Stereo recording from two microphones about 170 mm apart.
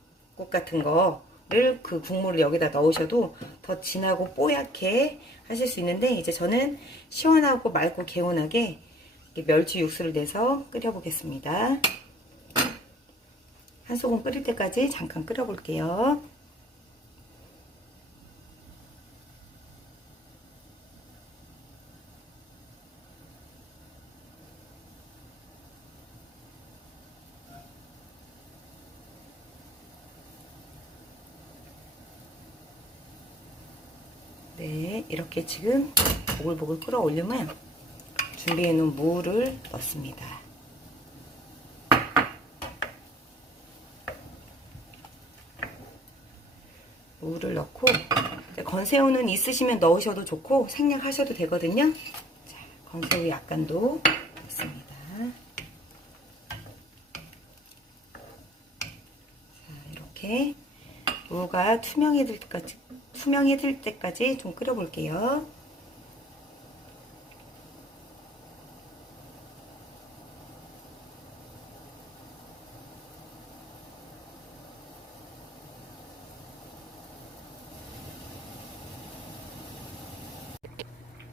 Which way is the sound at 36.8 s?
15° left (ahead or behind).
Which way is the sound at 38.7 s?
45° left (ahead or behind).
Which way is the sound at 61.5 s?
40° left (ahead or behind).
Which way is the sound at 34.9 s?
35° left (ahead or behind).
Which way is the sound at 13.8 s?
60° left (ahead or behind).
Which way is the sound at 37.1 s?
25° left (ahead or behind).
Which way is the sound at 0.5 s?
65° left (ahead or behind).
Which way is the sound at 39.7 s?
25° left (ahead or behind).